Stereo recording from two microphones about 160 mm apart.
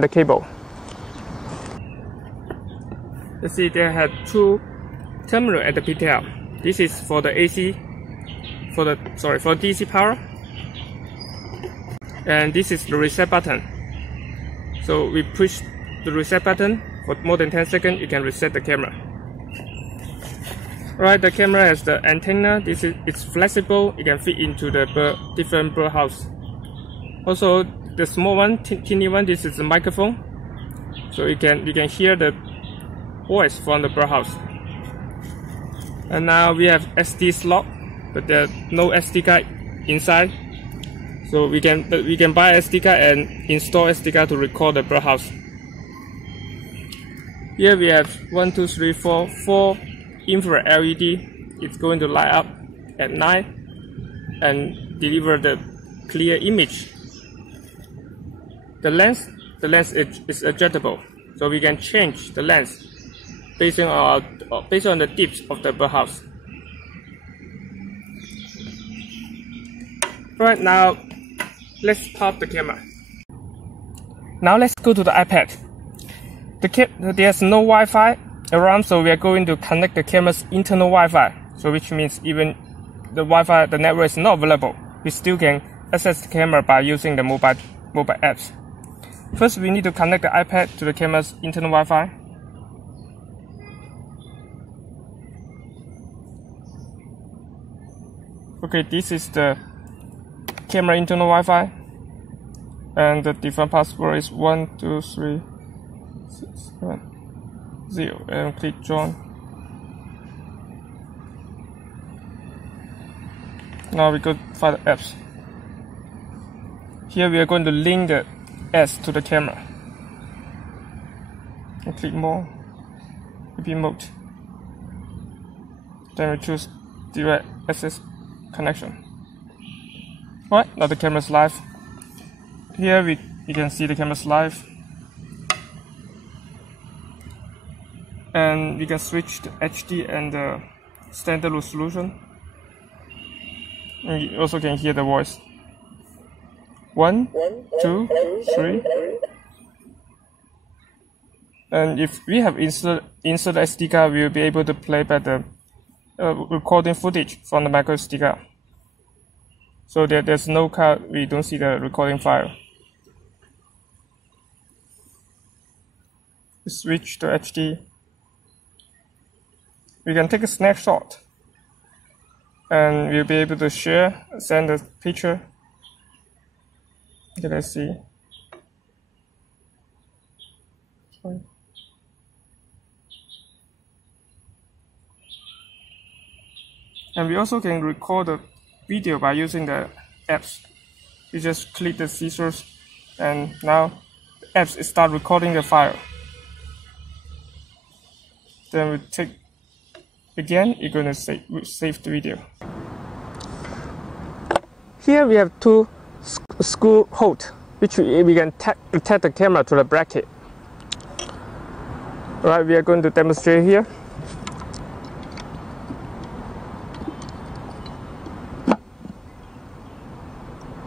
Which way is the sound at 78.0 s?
20° right (ahead or behind).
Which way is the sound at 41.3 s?
35° left (ahead or behind).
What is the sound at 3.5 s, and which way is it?
Speech, 20° left (ahead or behind).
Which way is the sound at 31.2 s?
25° left (ahead or behind).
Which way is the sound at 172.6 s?
5° right (ahead or behind).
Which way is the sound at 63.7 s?
30° left (ahead or behind).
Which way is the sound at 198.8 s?
15° right (ahead or behind).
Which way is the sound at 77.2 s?
Centre (ahead or behind).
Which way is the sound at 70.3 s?
20° left (ahead or behind).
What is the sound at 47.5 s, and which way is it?
Speech, 30° left (ahead or behind).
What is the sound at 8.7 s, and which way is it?
Speech, 20° left (ahead or behind).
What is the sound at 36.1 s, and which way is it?
Speech, 30° left (ahead or behind).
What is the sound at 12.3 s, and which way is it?
Speech, 15° left (ahead or behind).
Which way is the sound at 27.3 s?
20° left (ahead or behind).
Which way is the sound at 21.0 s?
20° left (ahead or behind).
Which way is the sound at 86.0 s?
Centre (ahead or behind).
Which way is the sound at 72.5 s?
10° left (ahead or behind).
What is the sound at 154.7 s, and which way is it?
Speech, 20° right (ahead or behind).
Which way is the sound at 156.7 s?
Centre (ahead or behind).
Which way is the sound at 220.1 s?
5° left (ahead or behind).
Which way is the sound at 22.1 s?
20° left (ahead or behind).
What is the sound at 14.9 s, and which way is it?
Speech, 20° left (ahead or behind).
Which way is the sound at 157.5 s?
15° right (ahead or behind).